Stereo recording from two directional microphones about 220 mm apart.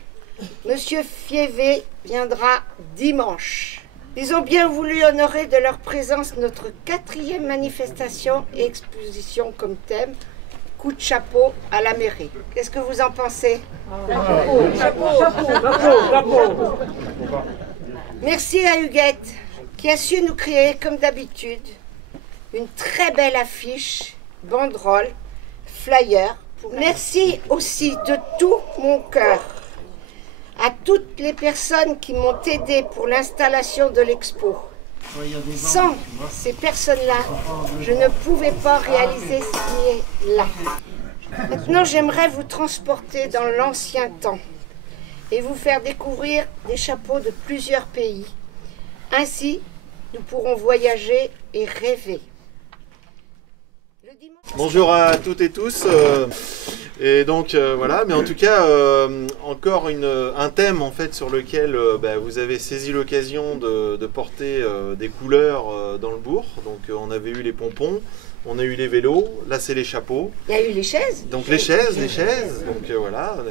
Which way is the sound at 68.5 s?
40° left (ahead or behind).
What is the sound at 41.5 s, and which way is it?
Speech, 35° left (ahead or behind).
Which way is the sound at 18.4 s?
35° left (ahead or behind).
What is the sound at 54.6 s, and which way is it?
Speech, 35° left (ahead or behind).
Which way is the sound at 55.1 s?
35° left (ahead or behind).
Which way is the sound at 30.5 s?
35° left (ahead or behind).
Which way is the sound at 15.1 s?
20° left (ahead or behind).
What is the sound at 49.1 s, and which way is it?
Speech, 35° left (ahead or behind).